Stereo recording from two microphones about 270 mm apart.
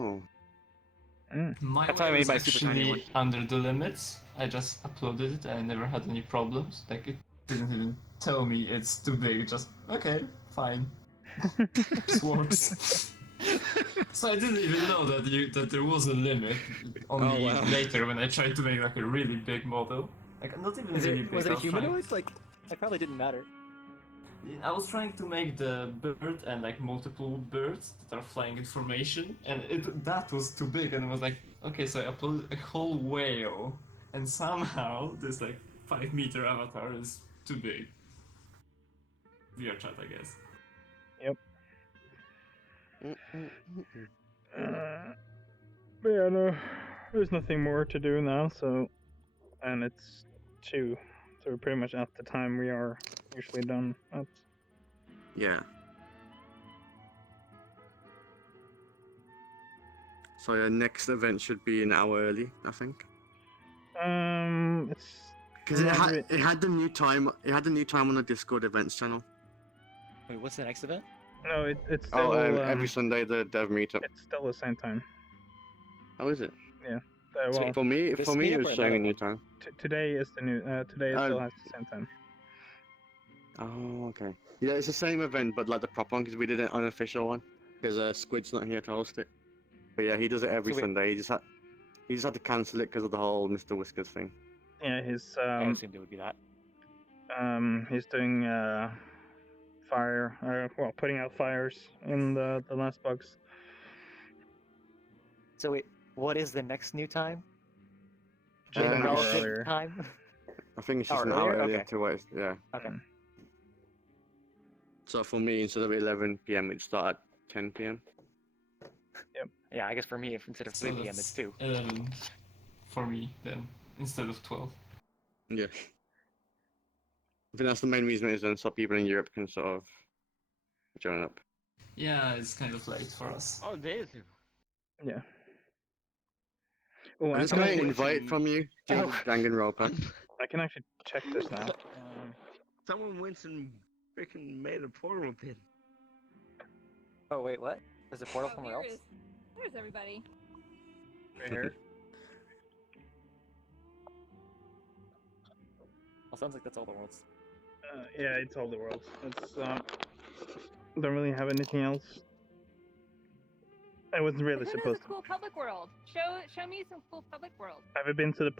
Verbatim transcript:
Mm. My That's how I made my super shiny under the limits. I just uploaded it and I never had any problems. Like, it didn't even tell me it's too big. Just, okay, fine. This works. So I didn't even know that you that there was a limit. Only oh, wow. later when I tried to make like a really big model. Like, not even Is really it, big. Was it a humanoid? Trying... Like, it probably didn't matter. I was trying to make the bird and like multiple birds that are flying in formation, and it, that was too big, and I was like, okay, so I uploaded a whole whale, and somehow this like five meter avatar is too big. VRChat, I guess. Yep. uh, but yeah, no, there's nothing more to do now, so, and it's two, so we're pretty much at the time we are usually done at. Yeah. So your next event should be an hour early, I think. Um, it's because it had it had the new time. It had the new time on the Discord events channel. Wait, what's the next event? No, it, it's still oh, um, um, every Sunday the dev meetup. It's still the same time. How is it? Yeah. Uh, well, so for me, for me, it was showing a new time. T today is the new. Uh, today it uh, still has the same time. Oh, okay. Yeah, it's the same event, but like the prop one, because we did an unofficial one. Because uh, Squid's not here to host it. But yeah, he does it every so Sunday. He just had, he just had to cancel it because of the whole Mister Whiskers thing. Yeah, he's. Um, I assumed it would be that. Um, he's doing uh, fire. Uh, well, putting out fires in the the last bugs. So wait, what is the next new time? Uh, an hour earlier. Time? I think it's just an hour earlier okay. to what? Yeah. Okay. So for me, instead of eleven p m, it'd start at ten p m. Yep. Yeah, I guess for me, if instead of three p m, it's two. Um, for me, then, instead of twelve. Yeah. I think that's the main reason is then so people in Europe can sort of join up. Yeah, it's kind of late for us. Oh, it is. Yeah. Oh, I'm just going to invite from you, oh. Danganronpa. I can actually check this now. Um, Someone went and freaking made a portal pin. Oh, wait, what? Is a portal oh, somewhere else? Is, there's everybody. Right here. Well, sounds like that's all the worlds. Uh, yeah, it's all the worlds. It's, um, don't really have anything else. I wasn't really supposed to. Cool public world. Show, show me some cool public world. Have you been to the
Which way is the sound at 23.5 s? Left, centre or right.
Centre.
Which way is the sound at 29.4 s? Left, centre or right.
Centre.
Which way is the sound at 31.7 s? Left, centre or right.
Centre.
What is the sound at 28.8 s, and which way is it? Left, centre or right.
Speech, left.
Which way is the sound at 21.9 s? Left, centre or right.
Left.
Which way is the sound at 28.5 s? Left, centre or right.
Left.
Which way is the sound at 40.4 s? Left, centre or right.
Right.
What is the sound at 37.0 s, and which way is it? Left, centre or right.
Speech, left.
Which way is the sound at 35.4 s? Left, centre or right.
Right.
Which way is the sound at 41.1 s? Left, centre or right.
Centre.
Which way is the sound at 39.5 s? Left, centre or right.
Right.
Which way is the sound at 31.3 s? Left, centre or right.
Right.